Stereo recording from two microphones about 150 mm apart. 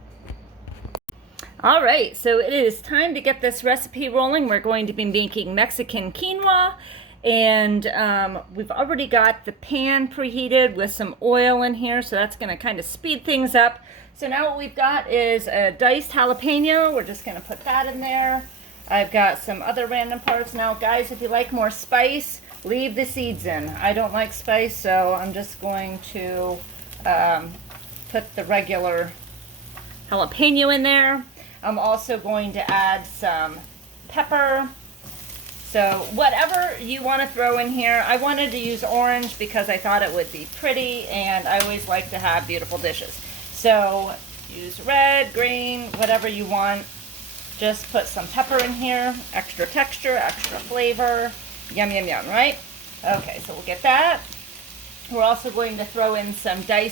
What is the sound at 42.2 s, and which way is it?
Sizzle, 55° right (ahead or behind).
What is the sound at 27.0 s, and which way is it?
Speech, 55° right (ahead or behind).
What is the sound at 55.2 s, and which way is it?
Sizzle, 55° right (ahead or behind).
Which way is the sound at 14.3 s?
55° right (ahead or behind).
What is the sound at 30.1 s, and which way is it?
A woman's voice, 35° right (ahead or behind).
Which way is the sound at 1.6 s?
25° right (ahead or behind).